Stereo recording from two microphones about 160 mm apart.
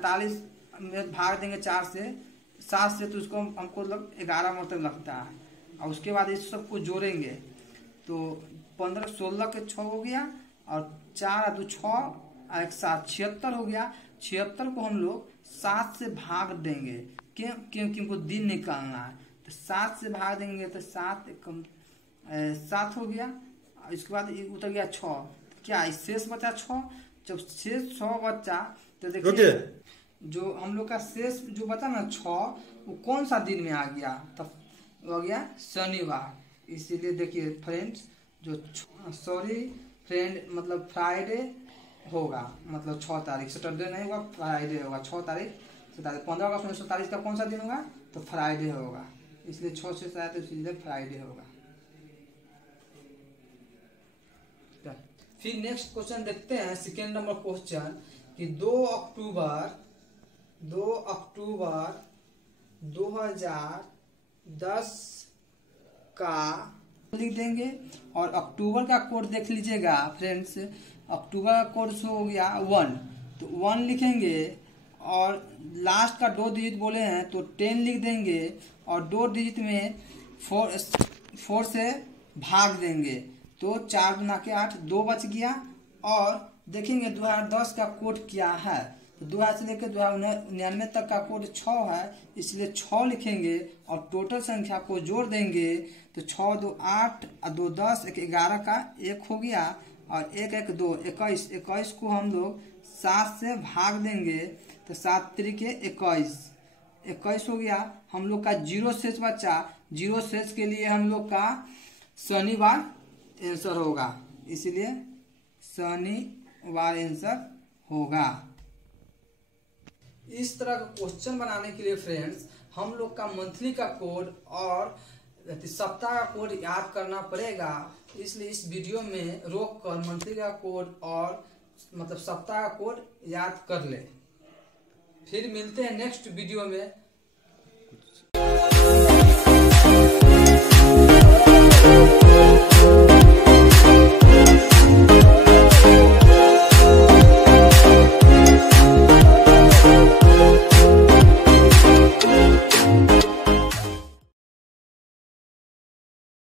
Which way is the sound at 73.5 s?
45° left (ahead or behind).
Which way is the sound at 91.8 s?
45° left (ahead or behind).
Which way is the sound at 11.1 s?
45° left (ahead or behind).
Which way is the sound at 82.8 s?
70° left (ahead or behind).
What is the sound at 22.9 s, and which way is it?
Speech, 45° left (ahead or behind).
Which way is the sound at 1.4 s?
45° left (ahead or behind).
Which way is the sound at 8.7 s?
40° left (ahead or behind).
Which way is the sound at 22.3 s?
45° left (ahead or behind).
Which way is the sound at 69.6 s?
65° left (ahead or behind).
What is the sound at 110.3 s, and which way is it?
Speech, 80° left.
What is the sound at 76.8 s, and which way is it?
Speech, 45° left (ahead or behind).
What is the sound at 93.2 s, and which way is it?
Speech, 65° left (ahead or behind).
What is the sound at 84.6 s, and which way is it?
Speech, 70° left (ahead or behind).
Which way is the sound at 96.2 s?
80° left.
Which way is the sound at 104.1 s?
75° left (ahead or behind).